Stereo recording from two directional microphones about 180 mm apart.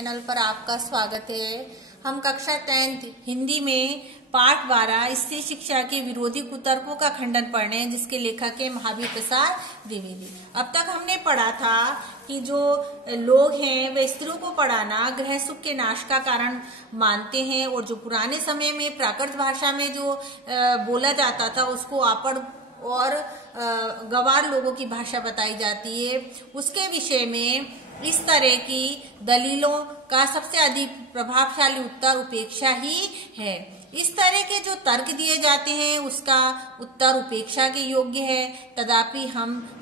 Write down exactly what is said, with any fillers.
Channel पर आपका स्वागत है। हम कक्षा टेंथ हिंदी में पाठ बारह स्त्री शिक्षा के विरोधी कुतर्कों का खंडन पढ़ने हैं, जिसके लेखक है महावीर प्रसाद द्विवेदी। अब तक हमने पढ़ा था कि जो लोग हैं वे स्त्रियों को पढ़ाना गृह सुख के नाश का कारण मानते हैं, और जो पुराने समय में प्राकृत भाषा में जो बोला जाता था उसको आपड़ और गवार लोगों की भाषा बताई जाती है। उसके विषय में इस तरह की दलीलों का सबसे अधिक प्रभावशाली उत्तर उपेक्षा ही है। इस तरह के जो तर्क दिए जाते हैं उसका उत्तर उपेक्षा के योग्य है। तथापि हम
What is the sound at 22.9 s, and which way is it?
A woman's voice, 15° right (ahead or behind).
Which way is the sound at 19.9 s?
25° right (ahead or behind).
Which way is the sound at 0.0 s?
20° right (ahead or behind).